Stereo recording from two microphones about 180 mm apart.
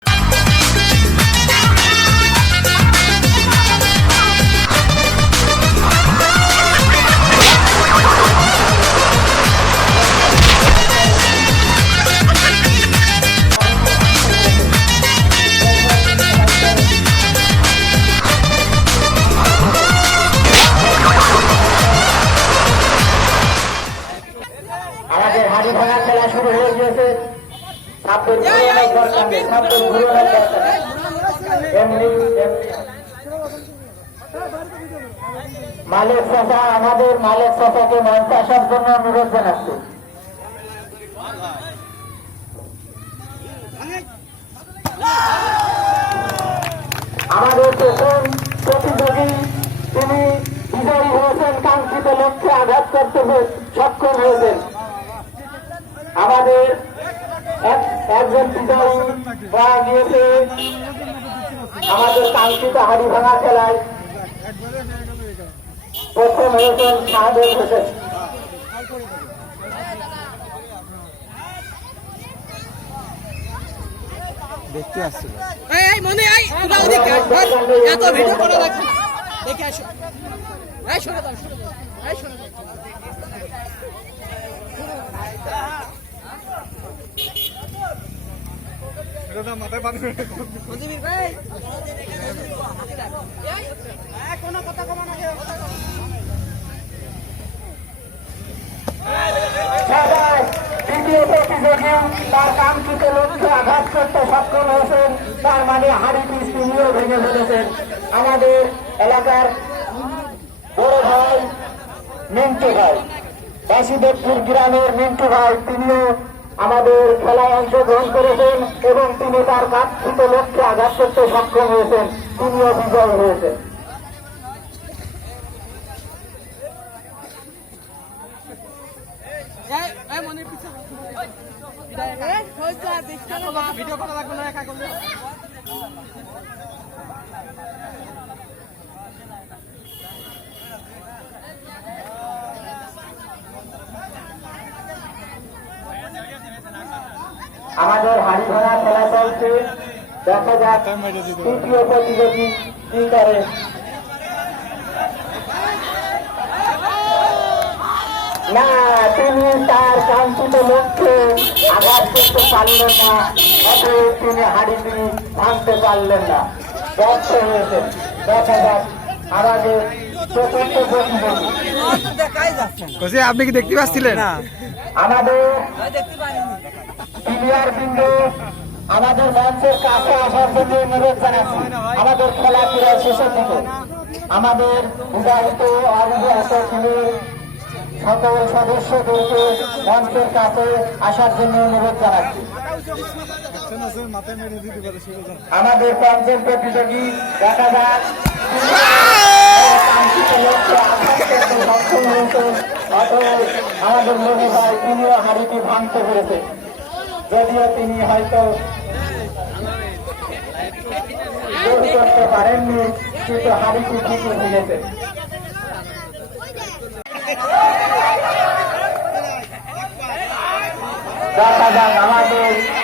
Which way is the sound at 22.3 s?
Centre (ahead or behind).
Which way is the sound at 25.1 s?
45° left (ahead or behind).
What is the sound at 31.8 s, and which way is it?
A man's voice, 20° left (ahead or behind).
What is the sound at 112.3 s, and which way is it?
A man's voice, 40° right (ahead or behind).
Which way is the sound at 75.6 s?
60° right (ahead or behind).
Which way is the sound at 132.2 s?
55° right (ahead or behind).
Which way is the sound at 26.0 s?
25° left (ahead or behind).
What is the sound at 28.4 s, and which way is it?
Speech, 65° left (ahead or behind).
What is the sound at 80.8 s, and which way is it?
Speech, 60° right (ahead or behind).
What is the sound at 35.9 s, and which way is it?
A man's voice, 40° left (ahead or behind).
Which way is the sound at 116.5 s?
5° right (ahead or behind).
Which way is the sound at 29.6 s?
55° left (ahead or behind).